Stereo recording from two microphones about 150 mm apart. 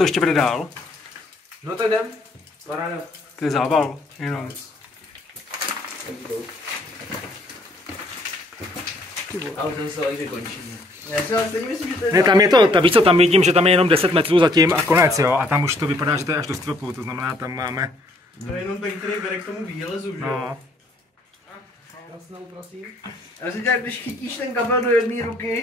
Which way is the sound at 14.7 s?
15° right (ahead or behind).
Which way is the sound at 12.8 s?
35° right (ahead or behind).